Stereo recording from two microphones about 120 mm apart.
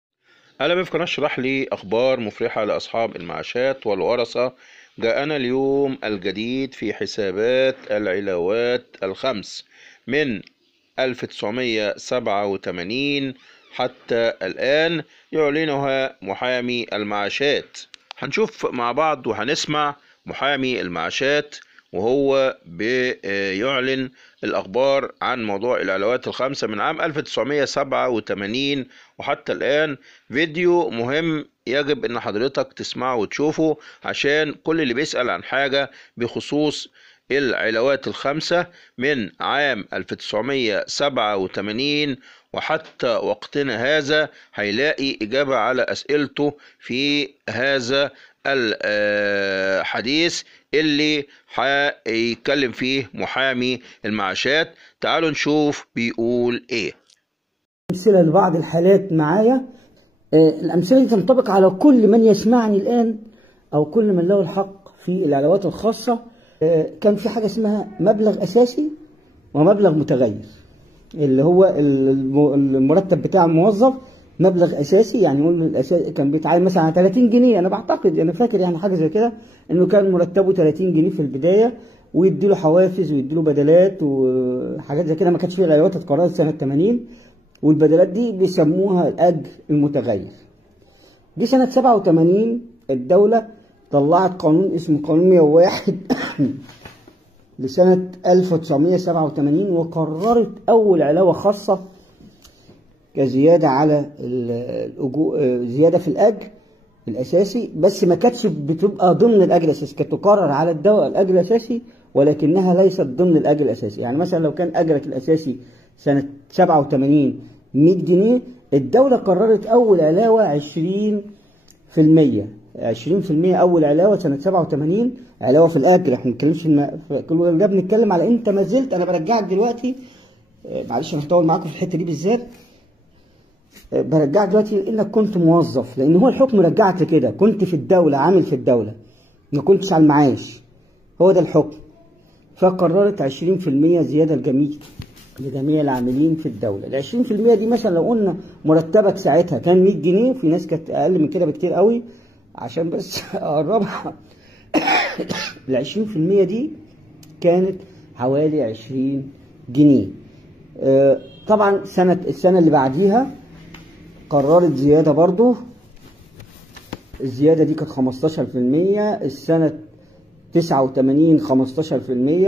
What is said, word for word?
أهلا بكم في قناة اشرح لي أخبار مفرحة لأصحاب المعاشات والورثة. جاءنا اليوم الجديد في حسابات العلاوات الخمس من ألف وتسعمائة وسبعة وثمانين حتى الآن يعلنها محامي المعاشات. هنشوف مع بعض وهنسمع محامي المعاشات وهو بيعلن الأخبار عن موضوع العلاوات الخمسة من عام ألف وتسعمائة وسبعة وثمانين وحتى الآن. فيديو مهم يجب ان حضرتك تسمعه وتشوفه عشان كل اللي بيسأل عن حاجة بخصوص العلاوات الخمسة من عام ألف وتسعمائة وسبعة وثمانين وحتى وقتنا هذا هيلاقي إجابة على أسئلته في هذا الحديث اللي هيتكلم فيه محامي المعاشات. تعالوا نشوف بيقول ايه. أمثلة لبعض الحالات معايا. الأمثلة دي تنطبق على كل من يسمعني الآن أو كل من له الحق في العلاوات الخاصة. كان في حاجة اسمها مبلغ أساسي ومبلغ متغير، اللي هو المرتب بتاع الموظف مبلغ أساسي، يعني نقول الأساسي كان بيتعامل مثلا على ثلاثين جنيه. أنا بعتقد أنا فاكر يعني حاجة زي كده إنه كان مرتبه ثلاثين جنيه في البداية ويديله حوافز ويديله بدلات وحاجات زي كده. ما كانتش فيه العلاوات اتقررت سنة ثمانين، والبدلات دي بيسموها الأجر المتغير. دي سنة سبعة وثمانين الدولة طلعت قانون اسمه قانون مئة وواحد لسنة ألف وتسعمائة وسبعة وثمانين وقررت أول علاوة خاصة كزيادة على زيادة في الأجر الأساسي، بس ما كانتش بتبقى ضمن الأجر الأساسي، كانت تقرر على الدولة الأجر الأساسي ولكنها ليست ضمن الأجر الأساسي. يعني مثلا لو كان أجرك الأساسي سنة سبعة وثمانين مئة جنيه، الدولة قررت أول علاوة عشرين في المية عشرين في المية أول علاوة سنة سبعة وثمانين علاوة في الأجر. احنا بنتكلمش في كل ده، بنتكلم على أنت ما زلت. أنا برجعك دلوقتي، معلش أنا هطول معاكم في الحتة دي بالذات، برجعك دلوقتي لأنك كنت موظف، لأن هو الحكم رجعك لكده، كنت في الدولة عامل في الدولة ما كنتش على المعاش، هو ده الحكم. فقررت عشرين في المية زيادة لجميع لجميع العاملين في الدولة. ال عشرين في المية دي مثلا لو قلنا مرتبك ساعتها كان مئة جنيه، في ناس كانت أقل من كده بكتير قوي، عشان بس أقربها ال عشرين في المية دي كانت حوالي عشرين جنيه. آه طبعا سنة السنة اللي بعديها قررت زيادة برضو، الزيادة دي كانت خمستاشر في المية. السنة تسعة وثمانين خمستاشر في المية.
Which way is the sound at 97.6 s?
30° right (ahead or behind).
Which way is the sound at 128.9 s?
45° right (ahead or behind).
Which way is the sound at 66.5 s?
25° right (ahead or behind).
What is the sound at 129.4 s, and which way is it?
Speech, 55° right (ahead or behind).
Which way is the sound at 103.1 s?
30° right (ahead or behind).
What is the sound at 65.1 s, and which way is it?
Speech, 20° right (ahead or behind).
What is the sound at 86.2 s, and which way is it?
A man's voice, 25° right (ahead or behind).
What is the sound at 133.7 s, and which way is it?
Speech, 25° right (ahead or behind).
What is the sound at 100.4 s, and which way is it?
A man's voice, 15° right (ahead or behind).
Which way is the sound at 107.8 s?
25° right (ahead or behind).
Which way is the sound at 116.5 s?
25° right (ahead or behind).